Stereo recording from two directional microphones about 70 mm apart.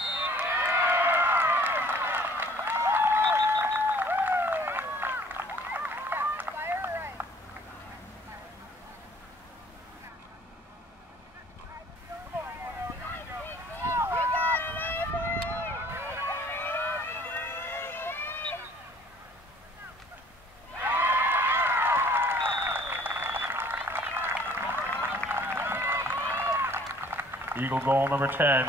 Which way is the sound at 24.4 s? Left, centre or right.
Right.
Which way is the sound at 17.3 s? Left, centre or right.
Left.